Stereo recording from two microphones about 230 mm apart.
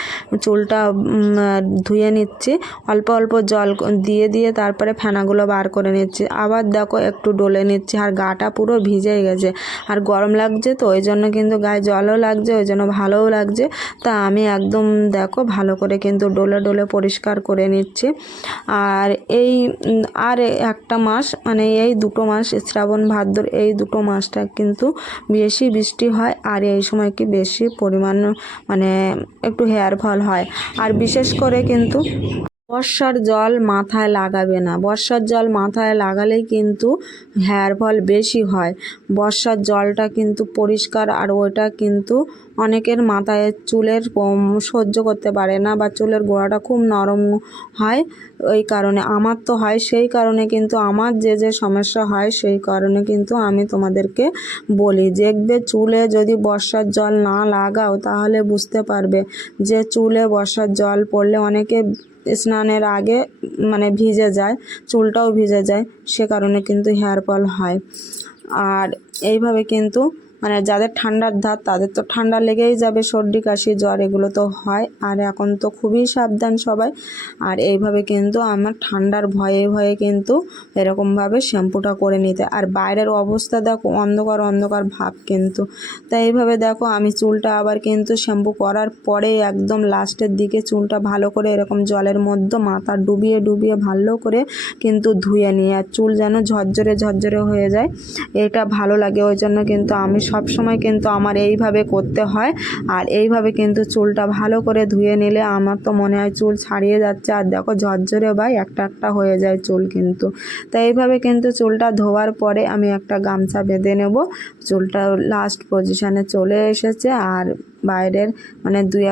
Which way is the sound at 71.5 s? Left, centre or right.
Centre.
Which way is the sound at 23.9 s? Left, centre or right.
Centre.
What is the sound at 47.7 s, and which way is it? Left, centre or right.
Speech, centre.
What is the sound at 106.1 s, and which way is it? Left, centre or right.
Speech, centre.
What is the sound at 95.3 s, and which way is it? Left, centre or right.
Speech, centre.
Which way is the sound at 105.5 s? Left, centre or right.
Centre.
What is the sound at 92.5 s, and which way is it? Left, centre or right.
Speech, left.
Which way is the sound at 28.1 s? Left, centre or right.
Centre.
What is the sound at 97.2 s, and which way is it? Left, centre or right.
Speech, centre.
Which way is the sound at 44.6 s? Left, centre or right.
Centre.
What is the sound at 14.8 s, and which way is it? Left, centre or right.
Speech, centre.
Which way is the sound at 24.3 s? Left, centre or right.
Centre.